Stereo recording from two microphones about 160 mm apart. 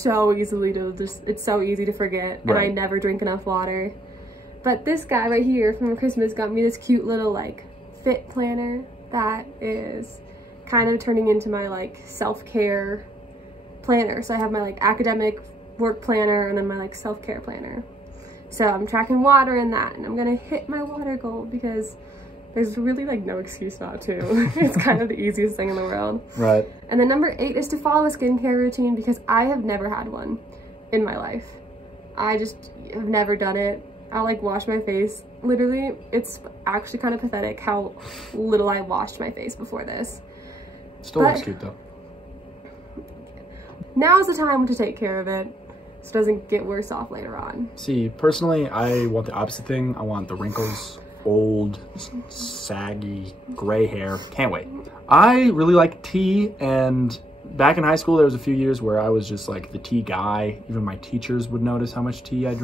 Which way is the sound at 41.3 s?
5° right (ahead or behind).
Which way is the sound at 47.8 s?
Centre (ahead or behind).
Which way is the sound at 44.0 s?
20° right (ahead or behind).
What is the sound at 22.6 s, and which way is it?
A woman's voice, 20° right (ahead or behind).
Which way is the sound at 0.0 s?
20° right (ahead or behind).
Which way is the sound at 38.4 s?
20° right (ahead or behind).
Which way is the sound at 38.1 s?
Centre (ahead or behind).